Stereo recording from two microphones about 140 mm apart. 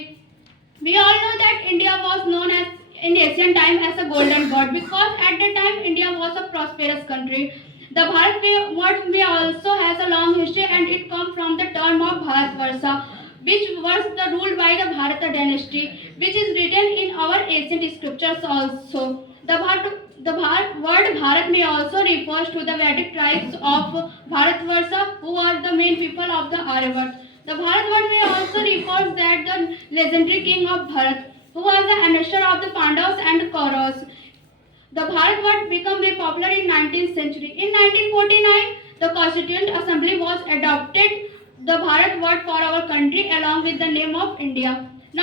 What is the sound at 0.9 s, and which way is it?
A woman's voice, 35° left (ahead or behind).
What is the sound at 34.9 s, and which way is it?
A woman's voice, 35° left (ahead or behind).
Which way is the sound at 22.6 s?
35° left (ahead or behind).